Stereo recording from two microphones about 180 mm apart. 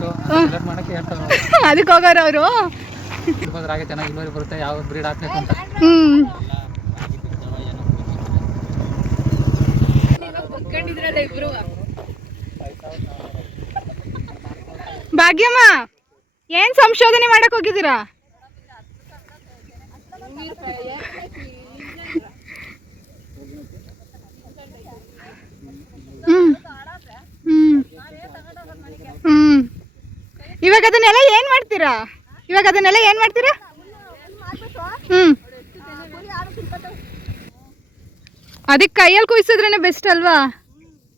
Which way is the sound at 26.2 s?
Centre (ahead or behind).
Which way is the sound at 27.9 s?
15° left (ahead or behind).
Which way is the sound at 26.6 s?
15° left (ahead or behind).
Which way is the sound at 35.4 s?
15° left (ahead or behind).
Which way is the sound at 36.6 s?
55° right (ahead or behind).